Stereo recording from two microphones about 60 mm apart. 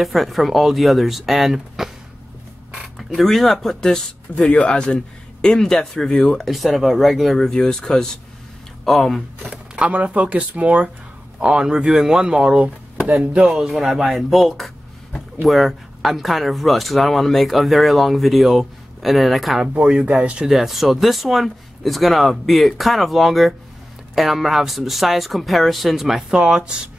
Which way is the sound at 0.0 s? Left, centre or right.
Centre.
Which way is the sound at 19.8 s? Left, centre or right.
Centre.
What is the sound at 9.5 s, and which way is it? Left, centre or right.
Speech, right.